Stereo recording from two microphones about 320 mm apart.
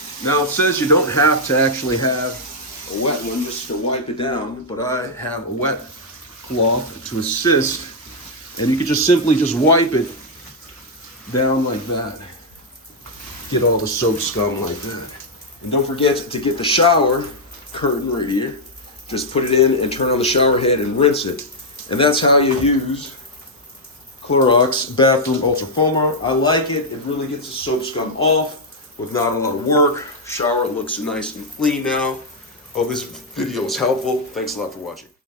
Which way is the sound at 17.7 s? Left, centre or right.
Centre.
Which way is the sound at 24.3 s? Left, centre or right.
Centre.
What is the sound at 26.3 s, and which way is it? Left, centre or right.
Speech, centre.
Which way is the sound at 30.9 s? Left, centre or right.
Centre.